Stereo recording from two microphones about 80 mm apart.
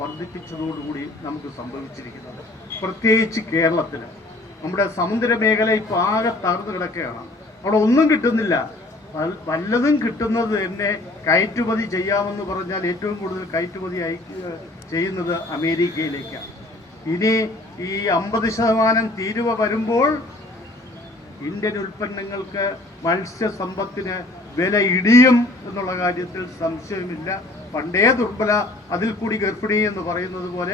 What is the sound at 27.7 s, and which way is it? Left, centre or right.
A man's voice, left.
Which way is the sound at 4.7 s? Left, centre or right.
Left.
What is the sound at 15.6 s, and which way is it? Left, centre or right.
A man's voice, left.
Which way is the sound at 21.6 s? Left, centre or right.
Left.